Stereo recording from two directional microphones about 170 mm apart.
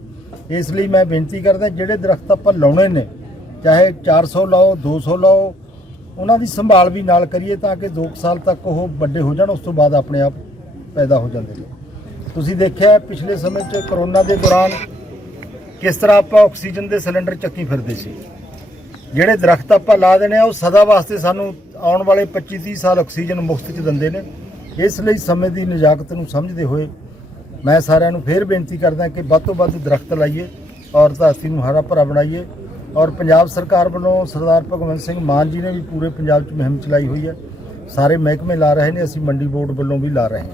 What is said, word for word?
ਇਸ ਲਈ ਮੈਂ ਬੇਨਤੀ ਕਰਦਾ ਜਿਹੜੇ ਦਰਖਤ ਆਪਾਂ ਲਾਉਣੇ ਨੇ ਚਾਹੇ ਚਾਰ ਸੌ ਲਾਓ ਦੋ ਸੌ ਲਾਓ ਉਹਨਾਂ ਦੀ ਸੰਭਾਲ ਵੀ ਨਾਲ ਕਰੀਏ ਤਾਂ ਕਿ ਦੋ ਸਾਲ ਤੱਕ ਉਹ ਵੱਡੇ ਹੋ ਜਾਣ ਉਸ ਤੋਂ ਬਾਅਦ ਆਪਣੇ ਆਪ ਪੈਦਾ ਹੋ ਜਾਂਦੇ ਨੇ। ਤੁਸੀਂ ਦੇਖਿਆ ਪਿਛਲੇ ਸਮੇਂ 'ਚ ਕਰੋਨਾ ਦੇ ਦੌਰਾਨ ਕਿਸ ਤਰ੍ਹਾਂ ਆਪਾਂ ਆਕਸੀਜਨ ਦੇ ਸਿਲੰਡਰ ਚੱਕੀ ਫਿਰਦੇ ਸੀ। ਜਿਹੜੇ ਦਰਖਤ ਆਪਾਂ ਲਾ ਦੇਣੇ ਆ ਉਹ ਸਦਾ ਵਾਸਤੇ ਸਾਨੂੰ ਆਉਣ ਵਾਲੇ ਪੱਚੀ ਤੀਹ ਸਾਲ ਆਕਸੀਜਨ ਮੁਫਤ 'ਚ ਦਿੰਦੇ ਨੇ। ਇਸ ਲਈ ਸਮੇਂ ਦੀ ਨਜ਼ਾਕਤ ਨੂੰ ਸਮਝਦੇ ਹੋਏ ਮੈਂ ਸਾਰਿਆਂ ਨੂੰ ਫੇਰ ਬੇਨਤੀ ਕਰਦਾ ਕਿ ਵੱਧ ਤੋਂ ਵੱਧ ਦਰਖਤ ਲਾਈਏ ਔਰ ਧਰਤੀ ਨੂੰ ਹਰਾ ਭਰਾ ਬਣਾਈਏ। ਔਰ ਪੰਜਾਬ ਸਰਕਾਰ ਵੱਲੋਂ ਸਰਦਾਰ ਭਗਵੰਤ ਸਿੰਘ ਮਾਨ ਜੀ ਨੇ ਵੀ ਪੂਰੇ ਪੰਜਾਬ 'ਚ ਮੁਹਿੰਮ ਚਲਾਈ ਹੋਈ ਹੈ। ਸਾਰੇ ਮਹਿਕਮੇ ਲਾ ਰਹੇ ਨੇ, ਅਸੀਂ ਮੰਡੀ ਬੋਰਡ ਵੱਲੋਂ ਵੀ ਲਾ ਰਹੇ ਹਾਂ।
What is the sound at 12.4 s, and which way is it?
A man's voice, 30° left (ahead or behind).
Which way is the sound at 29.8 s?
10° left (ahead or behind).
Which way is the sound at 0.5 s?
30° left (ahead or behind).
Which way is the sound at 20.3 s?
10° left (ahead or behind).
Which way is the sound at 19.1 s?
10° left (ahead or behind).